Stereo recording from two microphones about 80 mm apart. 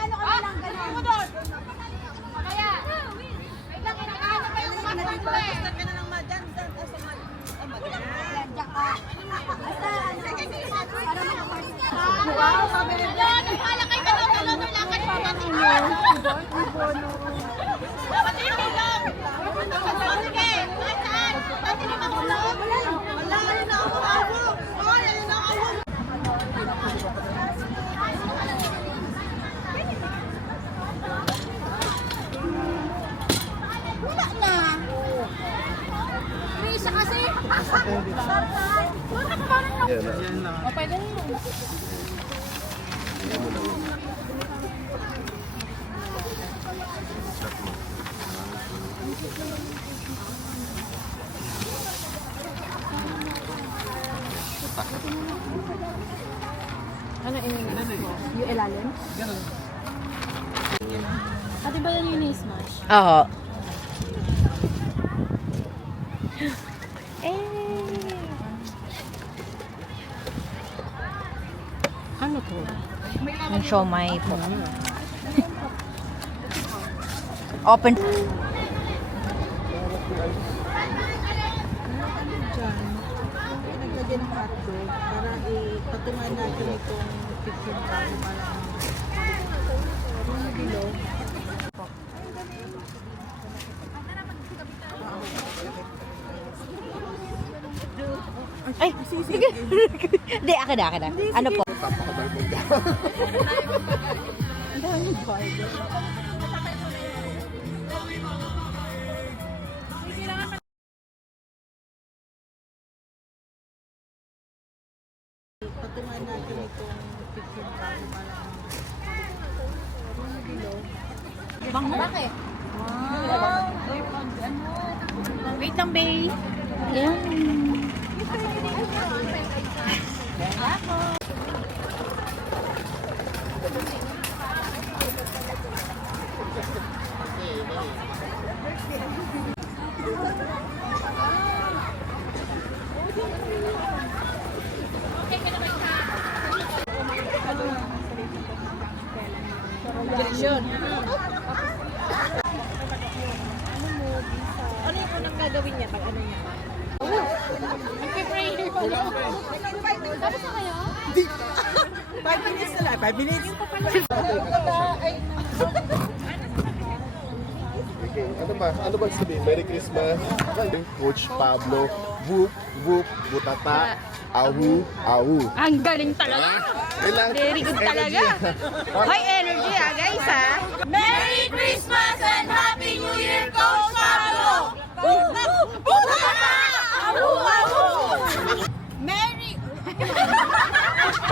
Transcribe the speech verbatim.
Ano ka lang ganun? Ano doon? Kaya, wait lang, kinakaano pa yung mga dito eh. Gusto ka na ng madyan, dyan, asa madyan. Oh, madyan. Diyan ka. Asa, ano? Para makaparty ka. Wow, sabi rin. Ano, nagpala kayo ka lang, ano, lakad pa ba ninyo? Ibono. Dapat hindi lang. Sige, saan? Dati ni Makulong. Wala, ayun na ako, ako. Ay, ayun na ako. Wala na. Trisha kasi. Bakit parang lang? O, pwede nyo. Ano yung yung ilalim? Ate ba yan yung ni-smash? Oo. Eh. Ano to? Yung siomai po. Open. Naglagyan ng hotdog para ipatungan natin itong picture para para yung bilog. Ay, sige. Hindi, akin na, akin na. Ano po? Tapakadalbog ka. Ang dami yung burger. Patungan natin itong picture para para yung bilog. Bang bakit? Wow. Wait lang, babe. Yeah. Sure. Ano yung unang gagawin niya pag ano niya? Mag-pray. Tapos na kayo? Hindi. Five minutes na lang. Five minutes. Okay. Ano ba? Ano ba sabihin? Merry Christmas. Coach Pablo. Whoop, whoop, butata. Ahu, ahu. Ang galing talaga. Very good talaga. High energy ha guys ha. Merry Christmas and Happy New Year, Coach Pablo. Butata! Ahu, ahu. Merry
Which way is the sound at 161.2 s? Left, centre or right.
Left.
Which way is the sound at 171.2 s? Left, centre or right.
Left.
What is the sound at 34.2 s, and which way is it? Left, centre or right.
Children playing, right.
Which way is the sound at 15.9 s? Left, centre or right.
Centre.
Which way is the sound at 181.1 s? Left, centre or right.
Centre.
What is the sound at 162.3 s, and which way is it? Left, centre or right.
Chatter, left.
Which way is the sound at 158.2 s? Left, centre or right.
Centre.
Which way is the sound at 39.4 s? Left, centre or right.
Centre.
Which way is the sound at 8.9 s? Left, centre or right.
Centre.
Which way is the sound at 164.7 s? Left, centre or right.
Centre.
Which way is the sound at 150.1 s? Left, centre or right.
Right.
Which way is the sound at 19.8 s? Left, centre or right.
Centre.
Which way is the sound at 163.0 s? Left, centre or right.
Left.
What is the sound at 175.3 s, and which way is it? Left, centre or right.
Speech, centre.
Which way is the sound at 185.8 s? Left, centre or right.
Centre.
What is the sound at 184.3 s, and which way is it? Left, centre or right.
Chatter, centre.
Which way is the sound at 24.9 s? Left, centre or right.
Right.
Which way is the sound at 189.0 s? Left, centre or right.
Centre.